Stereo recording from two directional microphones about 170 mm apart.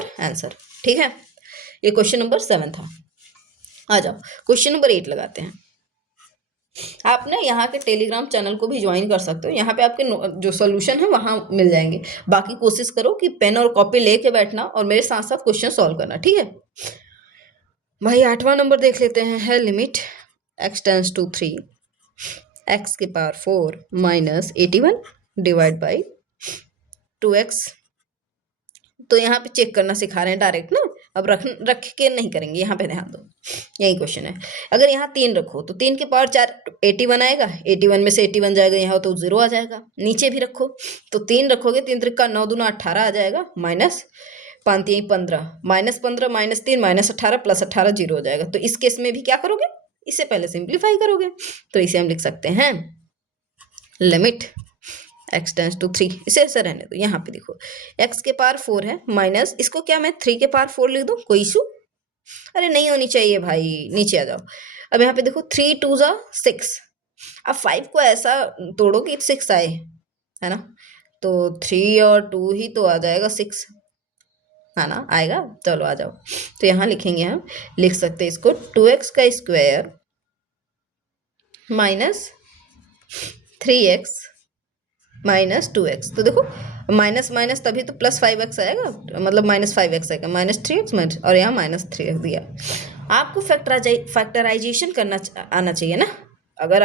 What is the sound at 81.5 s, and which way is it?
A woman's voice, 50° right (ahead or behind).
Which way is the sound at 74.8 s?
50° right (ahead or behind).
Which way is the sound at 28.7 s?
55° right (ahead or behind).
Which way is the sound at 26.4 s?
50° right (ahead or behind).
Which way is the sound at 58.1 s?
55° right (ahead or behind).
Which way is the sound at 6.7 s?
35° right (ahead or behind).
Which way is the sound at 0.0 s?
45° right (ahead or behind).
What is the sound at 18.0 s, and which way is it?
Speech, 50° right (ahead or behind).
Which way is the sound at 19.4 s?
55° right (ahead or behind).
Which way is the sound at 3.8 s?
40° right (ahead or behind).